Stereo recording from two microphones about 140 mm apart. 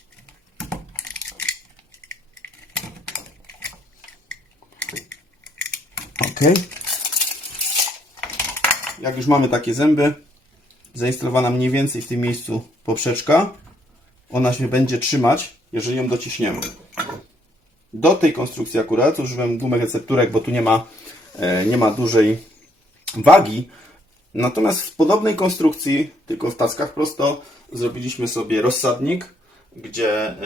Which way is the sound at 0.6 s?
5° left (ahead or behind).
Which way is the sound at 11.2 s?
15° left (ahead or behind).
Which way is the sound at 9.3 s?
25° left (ahead or behind).